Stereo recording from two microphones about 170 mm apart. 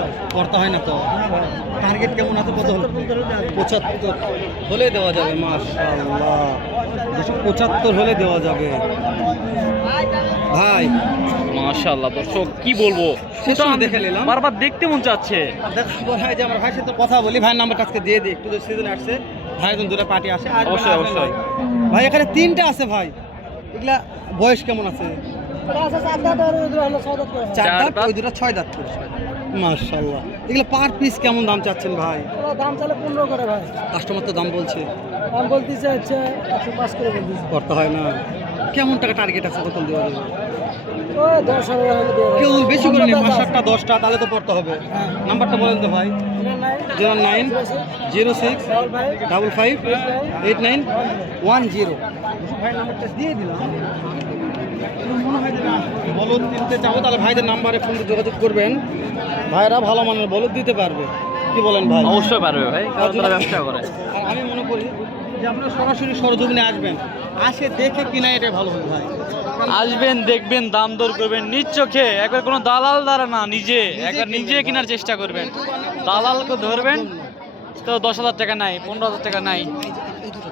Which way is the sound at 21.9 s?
90° right.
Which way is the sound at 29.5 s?
80° right.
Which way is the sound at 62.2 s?
10° right (ahead or behind).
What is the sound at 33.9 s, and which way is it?
A man's voice, 65° right (ahead or behind).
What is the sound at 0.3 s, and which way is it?
Speech, 90° right.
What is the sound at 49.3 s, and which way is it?
Speech, 65° right (ahead or behind).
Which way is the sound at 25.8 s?
45° right (ahead or behind).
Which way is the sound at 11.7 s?
35° right (ahead or behind).